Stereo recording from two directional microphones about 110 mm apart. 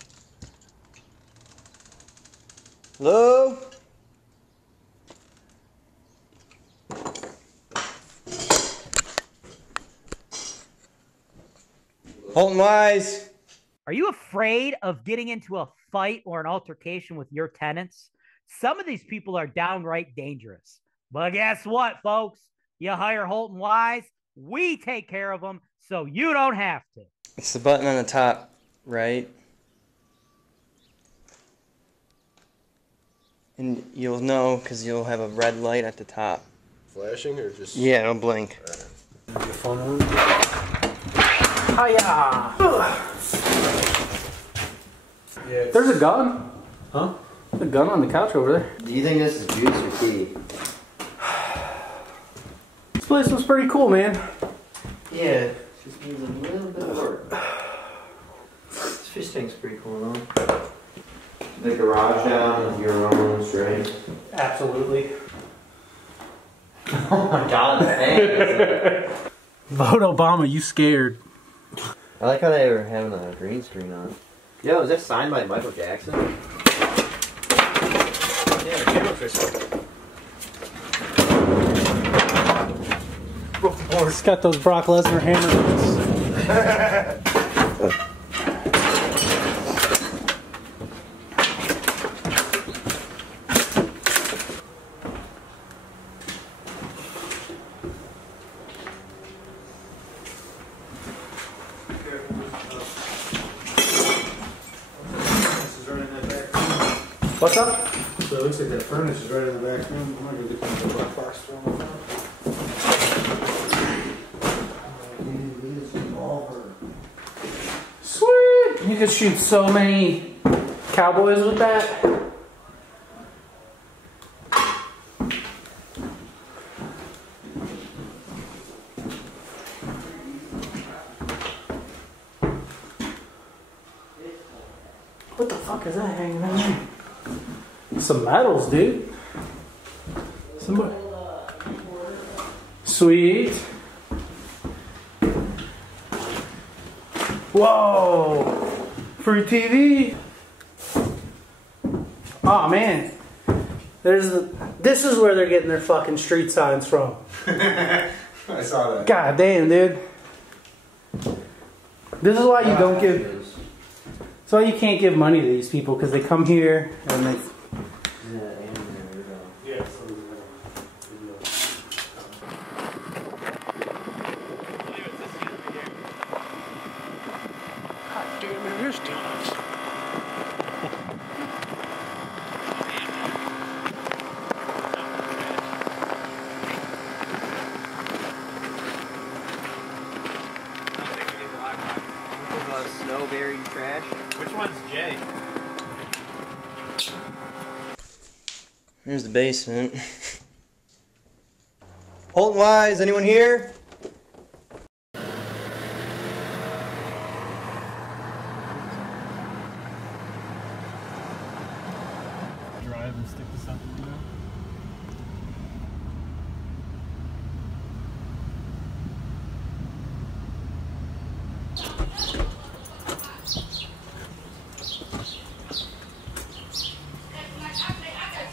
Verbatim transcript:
Hello? Holton Wise. Are you afraid of getting into a fight or an altercation with your tenants? Some of these people are downright dangerous. But guess what, folks? You hire Holton Wise, we take care of them so you don't have to. It's the button on the top, right? And you'll know because you'll have a red light at the top. Flashing or just... Yeah, it'll blink. Right. Your phone on? Hiya! Yeah, there's a gun. Huh? There's a gun on the couch over there. Do you think this is juice or tea? This place was pretty cool, man. Yeah, just needs a little bit of work. This fish tank's pretty cool, though. The garage down with your own strength. Absolutely. Oh my god, thanks. Vote Obama, you scared. I like how they were having a green screen on. Yo, is that signed by Michael Jackson? Yeah, camera fish. It's got those Brock Lesnar hammers. What's up? So it looks like that furnace is right in the back room. I'm not going to get the black box thrown out. Sweet! You could shoot so many cowboys with that. What the fuck is that hanging in there? Some metals, dude. Somebody. Sweet. Whoa. Free T V. Oh man. There's the, this is where they're getting their fucking street signs from. I saw that. God damn, dude. This is why you don't give. That's why you can't give money to these people, because they come here and they. Snow buried trash. Which one's Jay? Here's the basement. Holton Wise, anyone here? Drive and stick this out the window.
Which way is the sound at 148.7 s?
15° left (ahead or behind).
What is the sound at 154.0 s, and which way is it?
A man's voice, 15° left (ahead or behind).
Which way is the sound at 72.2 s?
10° right (ahead or behind).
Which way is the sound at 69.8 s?
15° left (ahead or behind).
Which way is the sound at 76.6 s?
10° right (ahead or behind).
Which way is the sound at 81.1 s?
10° right (ahead or behind).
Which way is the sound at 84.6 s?
Centre (ahead or behind).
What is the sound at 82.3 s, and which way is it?
Bird, 5° right (ahead or behind).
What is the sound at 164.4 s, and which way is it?
Speech, 15° left (ahead or behind).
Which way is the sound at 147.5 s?
15° left (ahead or behind).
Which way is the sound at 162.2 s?
15° left (ahead or behind).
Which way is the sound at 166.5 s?
15° left (ahead or behind).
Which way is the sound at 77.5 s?
10° right (ahead or behind).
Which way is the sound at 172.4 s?
Centre (ahead or behind).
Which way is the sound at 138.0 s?
15° left (ahead or behind).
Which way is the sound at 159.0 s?
5° left (ahead or behind).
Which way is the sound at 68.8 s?
Centre (ahead or behind).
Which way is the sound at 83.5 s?
Centre (ahead or behind).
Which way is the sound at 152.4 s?
5° left (ahead or behind).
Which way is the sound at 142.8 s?
15° left (ahead or behind).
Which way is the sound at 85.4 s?
Centre (ahead or behind).